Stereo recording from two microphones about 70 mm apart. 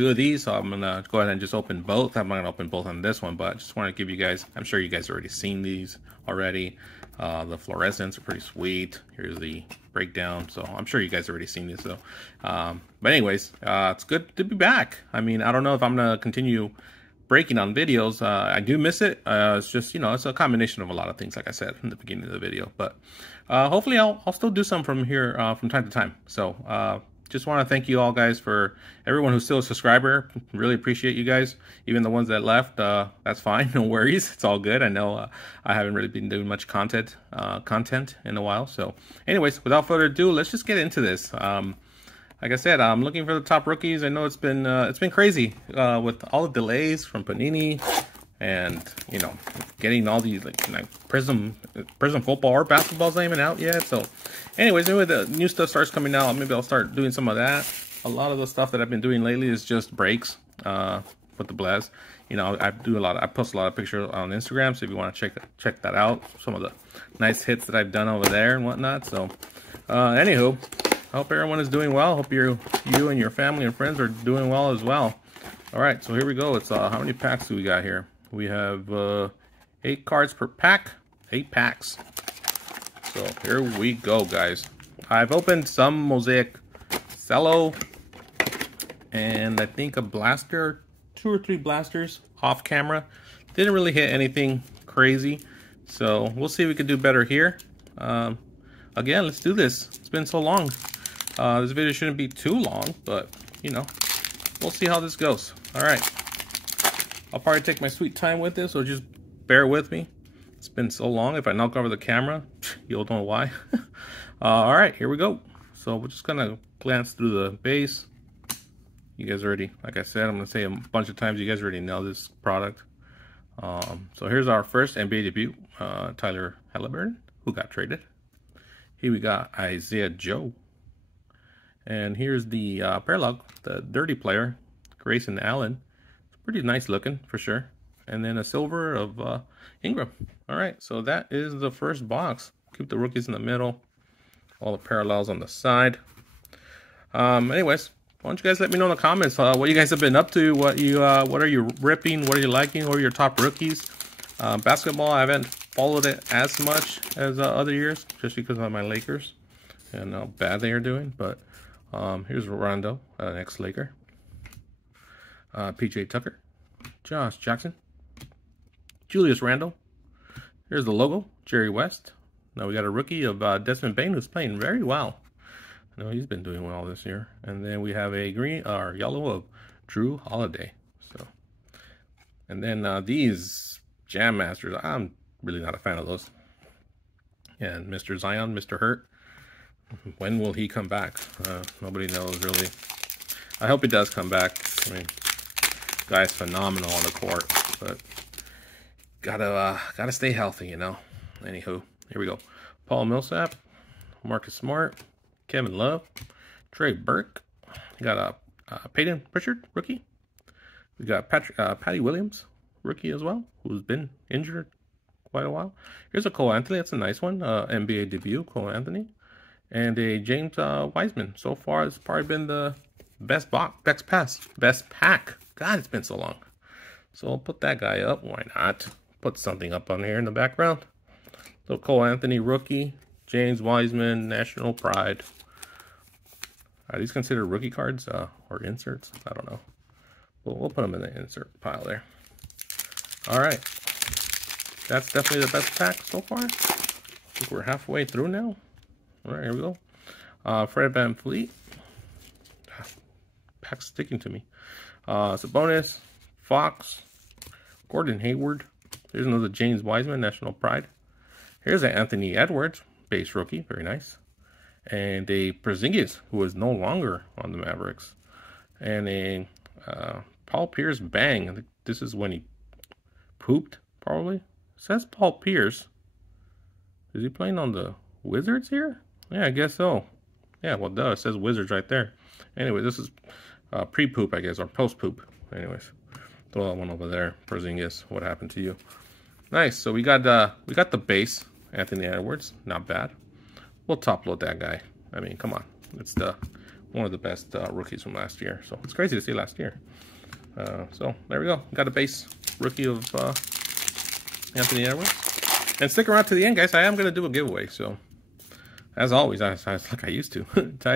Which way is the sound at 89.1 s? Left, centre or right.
Right.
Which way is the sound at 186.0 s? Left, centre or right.
Right.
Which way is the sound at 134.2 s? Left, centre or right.
Centre.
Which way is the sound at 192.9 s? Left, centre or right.
Centre.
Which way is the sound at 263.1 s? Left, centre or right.
Right.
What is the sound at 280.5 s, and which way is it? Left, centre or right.
Speech, centre.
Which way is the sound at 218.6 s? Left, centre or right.
Right.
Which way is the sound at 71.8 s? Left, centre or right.
Centre.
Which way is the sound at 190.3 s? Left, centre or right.
Centre.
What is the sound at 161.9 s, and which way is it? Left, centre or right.
Speech, centre.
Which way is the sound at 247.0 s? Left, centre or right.
Centre.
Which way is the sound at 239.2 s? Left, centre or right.
Right.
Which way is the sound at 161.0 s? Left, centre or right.
Right.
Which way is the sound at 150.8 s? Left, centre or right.
Right.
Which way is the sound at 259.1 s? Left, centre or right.
Right.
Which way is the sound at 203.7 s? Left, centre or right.
Centre.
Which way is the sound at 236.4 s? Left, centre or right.
Centre.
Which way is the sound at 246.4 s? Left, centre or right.
Right.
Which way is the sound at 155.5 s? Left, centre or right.
Centre.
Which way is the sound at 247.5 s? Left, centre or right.
Centre.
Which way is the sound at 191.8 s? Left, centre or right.
Right.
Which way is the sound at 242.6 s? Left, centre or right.
Right.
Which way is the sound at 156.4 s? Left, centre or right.
Centre.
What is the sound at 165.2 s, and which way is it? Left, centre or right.
Speech, right.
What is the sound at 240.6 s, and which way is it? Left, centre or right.
Speech, right.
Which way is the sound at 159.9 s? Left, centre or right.
Centre.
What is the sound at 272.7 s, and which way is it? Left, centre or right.
Computer keyboard, right.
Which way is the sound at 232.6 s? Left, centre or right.
Right.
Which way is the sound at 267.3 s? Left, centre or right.
Centre.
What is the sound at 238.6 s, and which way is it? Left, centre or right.
Speech, right.